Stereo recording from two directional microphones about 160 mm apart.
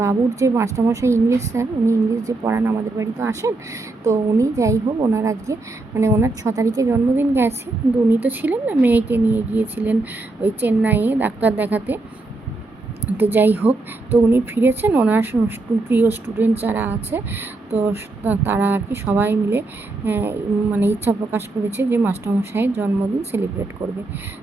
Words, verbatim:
বাবুর যে মাস্টারমশাই ইংলিশ স্যার, উনি ইংলিশ যে পড়ান আমাদের বাড়িতে আসেন, তো উনি যাই হোক ওনার আজকে মানে ওনার ছ তারিখে জন্মদিন গেছে, কিন্তু উনি তো ছিলেন না, মেয়েকে নিয়ে গিয়েছিলেন ওই চেন্নাইয়ে ডাক্তার দেখাতে। তো যাই হোক, তো উনি ফিরেছেন, ওনার প্রিয় স্টুডেন্ট যারা আছে তো তারা আর কি সবাই মিলে মানে ইচ্ছা প্রকাশ করেছে যে মাস্টারমশাইয়ের জন্মদিন সেলিব্রেট করবে।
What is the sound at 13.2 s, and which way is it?
Speech, 15° right (ahead or behind).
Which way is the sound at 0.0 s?
20° right (ahead or behind).